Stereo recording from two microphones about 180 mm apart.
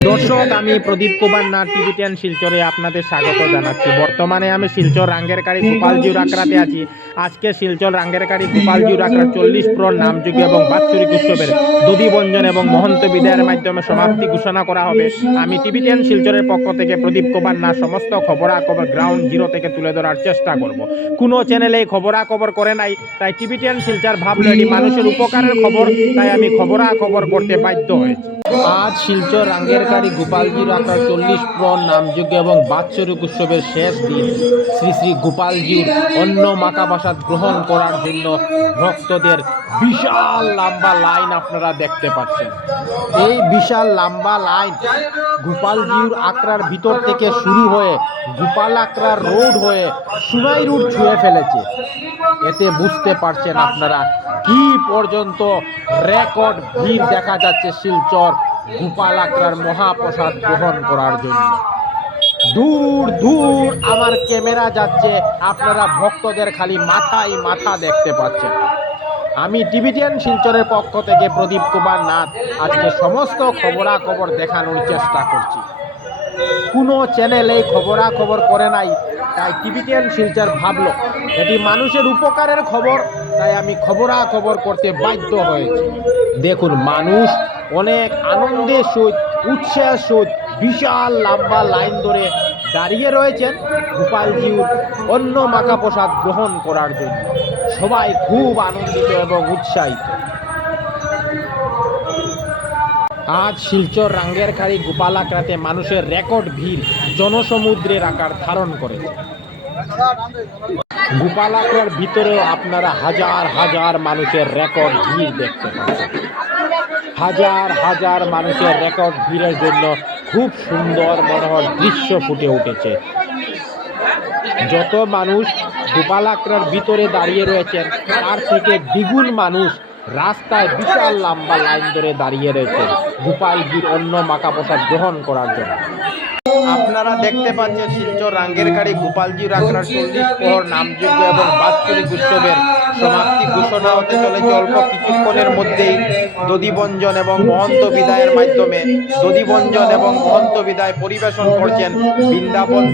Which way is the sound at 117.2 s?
25° left (ahead or behind).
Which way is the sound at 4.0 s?
15° left (ahead or behind).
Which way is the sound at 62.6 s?
20° left (ahead or behind).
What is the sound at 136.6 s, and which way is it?
A man's voice, 15° left (ahead or behind).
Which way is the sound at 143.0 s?
10° left (ahead or behind).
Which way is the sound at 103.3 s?
30° left (ahead or behind).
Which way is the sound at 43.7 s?
25° left (ahead or behind).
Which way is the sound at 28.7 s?
25° left (ahead or behind).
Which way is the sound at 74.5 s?
20° left (ahead or behind).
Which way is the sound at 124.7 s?
25° left (ahead or behind).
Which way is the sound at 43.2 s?
25° left (ahead or behind).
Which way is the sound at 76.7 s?
20° left (ahead or behind).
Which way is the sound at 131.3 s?
25° left (ahead or behind).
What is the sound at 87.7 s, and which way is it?
Speech, 20° left (ahead or behind).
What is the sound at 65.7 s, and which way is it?
A man's voice, 20° left (ahead or behind).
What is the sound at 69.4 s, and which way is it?
A man's voice, 25° left (ahead or behind).